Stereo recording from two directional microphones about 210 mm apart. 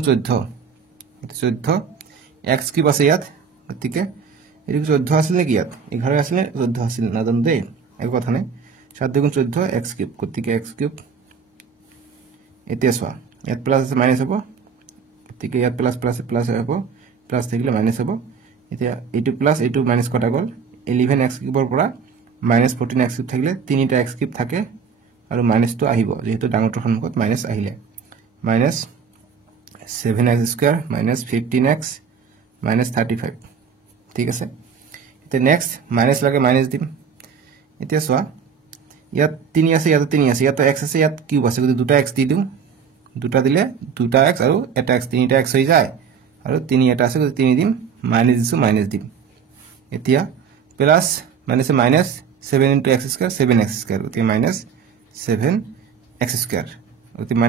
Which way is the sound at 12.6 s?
35° right (ahead or behind).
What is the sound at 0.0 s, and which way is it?
Speech, 50° right (ahead or behind).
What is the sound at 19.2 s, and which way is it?
Speech, 40° right (ahead or behind).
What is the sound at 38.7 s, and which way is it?
Speech, 40° right (ahead or behind).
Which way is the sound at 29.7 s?
40° right (ahead or behind).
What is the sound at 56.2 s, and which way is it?
Speech, 45° right (ahead or behind).